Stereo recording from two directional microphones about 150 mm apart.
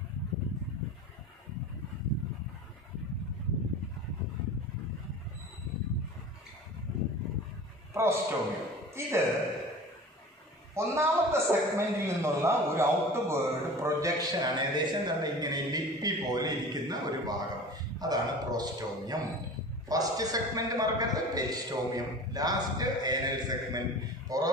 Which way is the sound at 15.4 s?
25° right (ahead or behind).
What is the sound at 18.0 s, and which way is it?
A man's voice, 25° right (ahead or behind).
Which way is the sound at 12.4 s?
20° right (ahead or behind).